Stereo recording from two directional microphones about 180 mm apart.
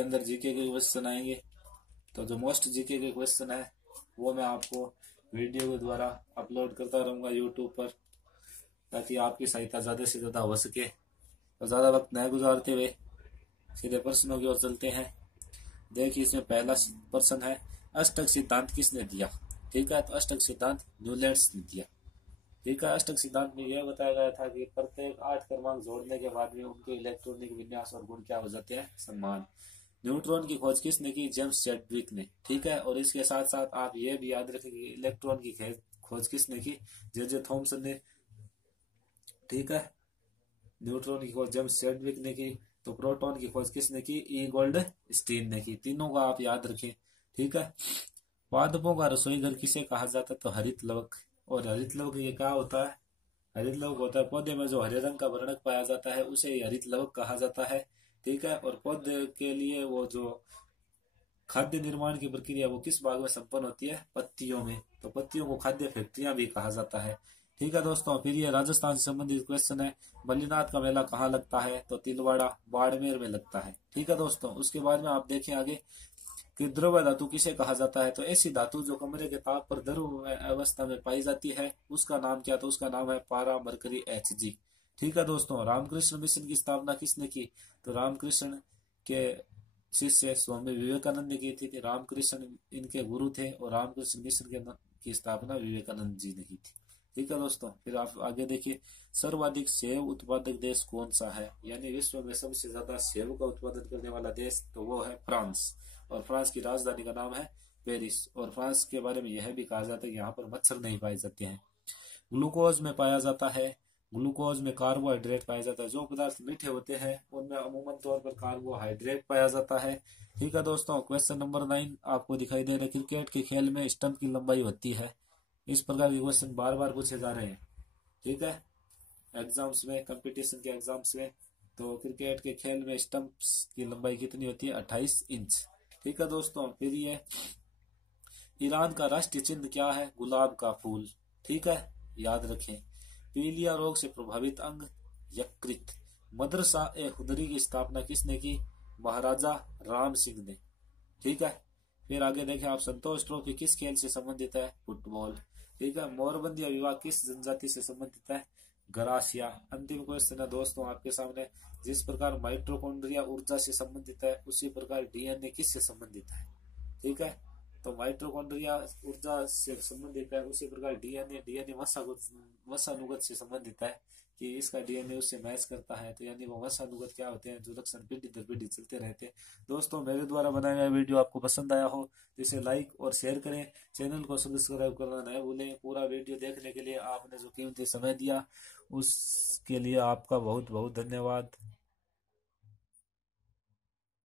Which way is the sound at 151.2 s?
25° right (ahead or behind).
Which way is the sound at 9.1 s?
15° right (ahead or behind).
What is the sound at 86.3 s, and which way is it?
Speech, 25° right (ahead or behind).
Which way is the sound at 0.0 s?
30° right (ahead or behind).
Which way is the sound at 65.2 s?
20° right (ahead or behind).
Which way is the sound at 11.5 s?
20° right (ahead or behind).